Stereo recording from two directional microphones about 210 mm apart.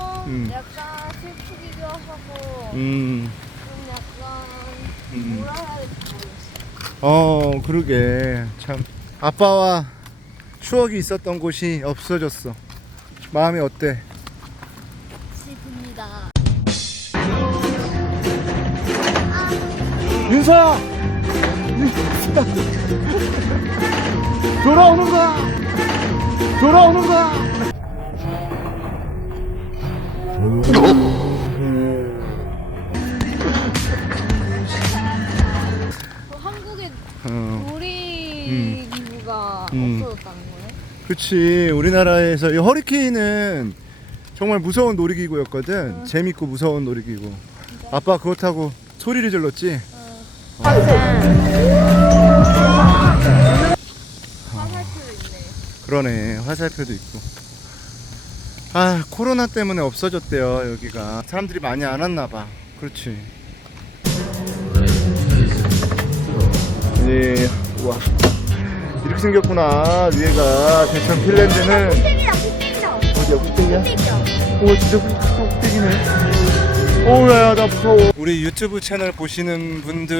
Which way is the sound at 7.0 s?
35° right (ahead or behind).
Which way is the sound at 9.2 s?
25° right (ahead or behind).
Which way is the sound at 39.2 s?
20° right (ahead or behind).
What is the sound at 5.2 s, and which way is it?
Speech, 30° right (ahead or behind).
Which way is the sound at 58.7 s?
5° left (ahead or behind).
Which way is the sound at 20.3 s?
25° right (ahead or behind).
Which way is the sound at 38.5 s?
10° right (ahead or behind).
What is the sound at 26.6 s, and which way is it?
Speech, 30° right (ahead or behind).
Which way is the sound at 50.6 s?
Centre (ahead or behind).